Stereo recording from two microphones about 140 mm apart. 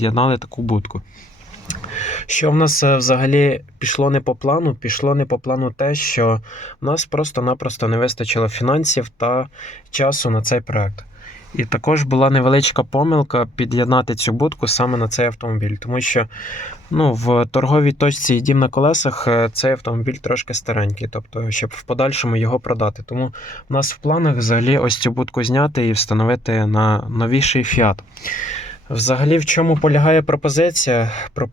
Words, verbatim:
З'єднали таку будку. Що в нас взагалі пішло не по плану? Пішло не по плану те, що в нас просто-напросто не вистачило фінансів та часу на цей проект. І також була невеличка помилка під'єднати цю будку саме на цей автомобіль. Тому що ну, в торговій точці «Дім на колесах» цей автомобіль трошки старенький. Тобто, щоб в подальшому його продати. Тому в нас в планах взагалі ось цю будку зняти і встановити на новіший Fiat. Взагалі, в чому полягає пропозиція?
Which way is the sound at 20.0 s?
60° left (ahead or behind).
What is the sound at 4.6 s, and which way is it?
Speech, 80° left.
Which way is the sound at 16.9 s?
45° left (ahead or behind).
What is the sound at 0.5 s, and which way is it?
Speech, 70° left (ahead or behind).